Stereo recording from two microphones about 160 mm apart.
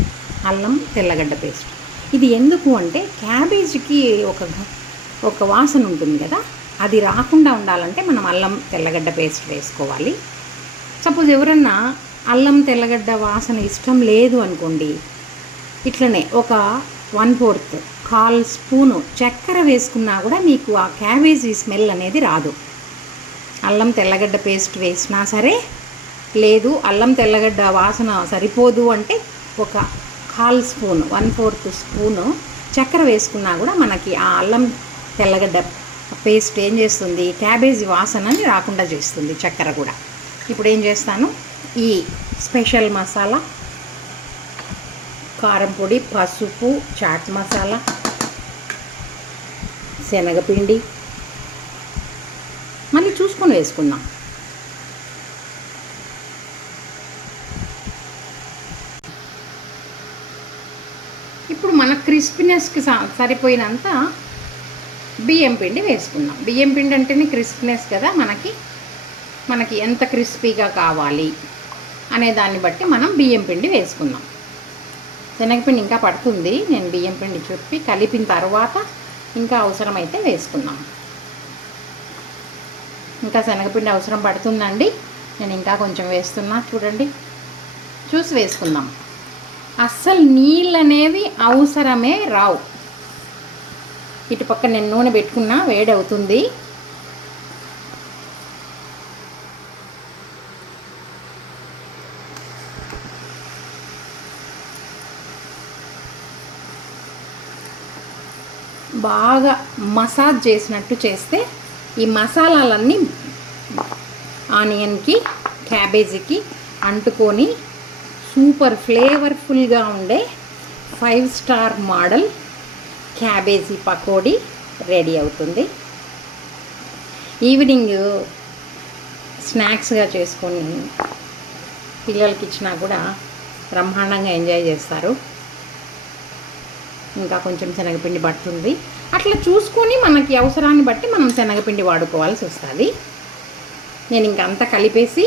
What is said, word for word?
అల్లం తెల్లగడ్డ పేస్ట్. ఇది ఎందుకు అంటే క్యాబేజీకి ఒక ఒక వాసన ఉంటుంది కదా, అది రాకుండా ఉండాలంటే మనం అల్లం తెల్లగడ్డ పేస్ట్ వేసుకోవాలి. సపోజ్ ఎవరన్నా అల్లం తెల్లగడ్డ వాసన ఇష్టం లేదు అనుకోండి, ఇట్లనే ఒక వన్ ఫోర్త్ కాల్ స్పూను చక్కెర వేసుకున్నా కూడా మీకు ఆ క్యాబేజీ స్మెల్ అనేది రాదు. అల్లం తెల్లగడ్డ పేస్ట్ వేసినా సరే, లేదు అల్లం తెల్లగడ్డ వాసన సరిపోదు అంటే ఒక call spoon one fourth spoon చక్కెర వేసుకున్నా కూడా మనకి ఆ అల్లం తెల్లగడ్డ పేస్ట్ ఏం చేస్తుంది, క్యాబేజీ వాసనని రాకుండా చేస్తుంది చక్కెర కూడా. ఇప్పుడు ఏం చేస్తాను, ఈ స్పెషల్ మసాలా, కారం పొడి, పసుపు, చాట్ మసాలా, శనగపిండి మళ్ళీ చూసుకొని వేసుకుందాం. ఇప్పుడు మన క్రిస్పీనెస్కి సరిపోయినంత బియ్యం పిండి వేసుకుందాం. బియ్యం పిండి అంటేనే క్రిస్పీనెస్ కదా, మనకి మనకి ఎంత క్రిస్పీగా కావాలి అనే దాన్ని బట్టి మనం బియ్యం పిండి వేసుకుందాం. శనగపిండి ఇంకా పడుతుంది, నేను బియ్యం పిండి చెప్పి కలిపిన తర్వాత ఇంకా అవసరమైతే వేసుకుందాం. ఇంకా శనగపిండి అవసరం పడుతుందండి, నేను ఇంకా కొంచెం వేస్తున్నా, చూడండి చూసి వేసుకుందాం. అస్సలు నీళ్ళు అనేవి అవసరమే రావు. ఇటు పక్క నేను నూనె పెట్టుకున్నా, వేడి అవుతుంది. బాగా మసాజ్ చేసినట్టు చేస్తే ఈ మసాలాలన్నీ ఆనియన్కి, క్యాబేజీకి అంటుకొని సూపర్ ఫ్లేవర్ఫుల్గా ఉండే five star model cabbage pakodi ready అవుతుంది. ఈవినింగ్ స్నాక్స్గా చేసుకొని పిల్లలకి ఇచ్చినా కూడా బ్రహ్మాండంగా ఎంజాయ్ చేస్తారు. ఇంకా కొంచెం శనగపిండి పడుతుంది, అట్లా చూసుకొని మనకి అవసరాన్ని బట్టి మనం శనగపిండి వాడుకోవాల్సి వస్తుంది. నేను ఇంక అంతా కలిపేసి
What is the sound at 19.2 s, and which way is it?
A woman's voice, 45° right (ahead or behind).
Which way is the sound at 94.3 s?
40° right (ahead or behind).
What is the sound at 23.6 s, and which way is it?
Speech, 40° right (ahead or behind).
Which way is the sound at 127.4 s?
40° right (ahead or behind).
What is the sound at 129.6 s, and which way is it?
Speech, 40° right (ahead or behind).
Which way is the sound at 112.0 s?
35° right (ahead or behind).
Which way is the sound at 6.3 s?
40° right (ahead or behind).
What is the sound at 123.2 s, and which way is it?
Speech, 45° right (ahead or behind).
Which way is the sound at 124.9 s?
45° right (ahead or behind).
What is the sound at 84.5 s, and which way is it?
Speech, 45° right (ahead or behind).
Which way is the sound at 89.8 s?
40° right (ahead or behind).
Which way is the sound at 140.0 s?
45° right (ahead or behind).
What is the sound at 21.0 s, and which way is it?
Speech, 45° right (ahead or behind).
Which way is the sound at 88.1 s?
45° right (ahead or behind).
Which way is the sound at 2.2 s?
35° right (ahead or behind).